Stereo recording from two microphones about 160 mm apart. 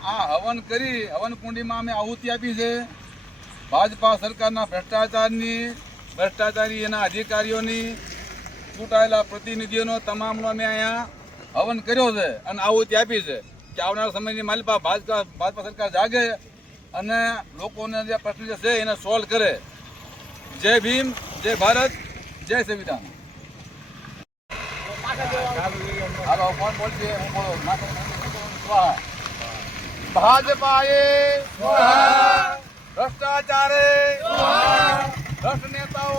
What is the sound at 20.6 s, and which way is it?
Speech, 5° left (ahead or behind).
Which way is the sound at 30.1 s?
10° left (ahead or behind).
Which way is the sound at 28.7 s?
5° left (ahead or behind).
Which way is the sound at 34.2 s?
10° right (ahead or behind).